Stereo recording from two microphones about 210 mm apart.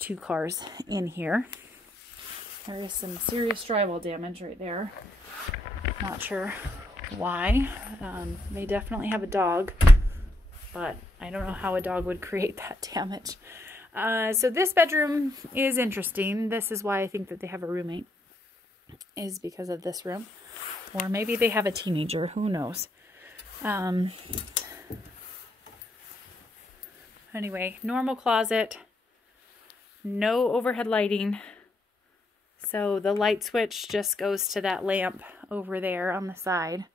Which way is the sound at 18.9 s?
15° right (ahead or behind).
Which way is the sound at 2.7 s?
20° right (ahead or behind).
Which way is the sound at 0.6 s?
20° right (ahead or behind).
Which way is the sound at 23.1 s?
10° right (ahead or behind).